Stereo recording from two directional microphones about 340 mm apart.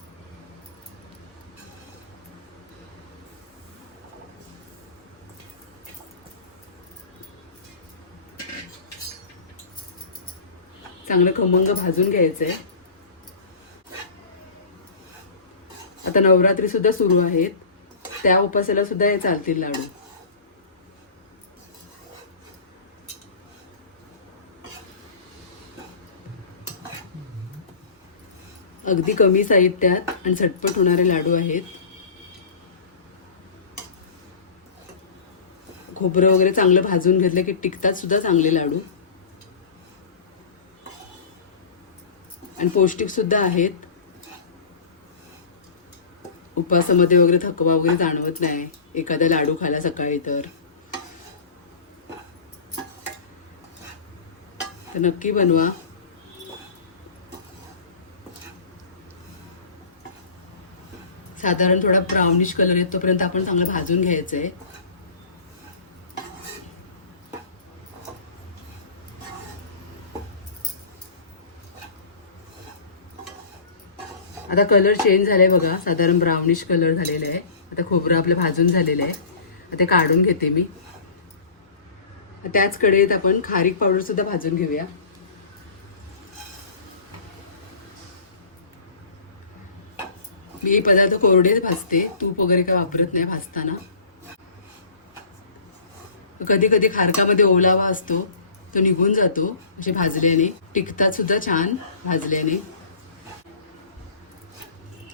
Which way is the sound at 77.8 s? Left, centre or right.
Left.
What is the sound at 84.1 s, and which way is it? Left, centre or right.
Speech, left.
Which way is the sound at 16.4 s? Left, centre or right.
Left.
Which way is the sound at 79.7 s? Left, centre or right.
Left.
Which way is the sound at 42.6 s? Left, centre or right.
Left.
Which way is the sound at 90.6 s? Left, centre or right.
Left.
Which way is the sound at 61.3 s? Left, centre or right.
Left.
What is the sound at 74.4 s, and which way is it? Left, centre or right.
Speech, left.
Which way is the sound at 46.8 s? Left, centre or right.
Left.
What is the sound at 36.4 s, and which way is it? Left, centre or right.
Speech, left.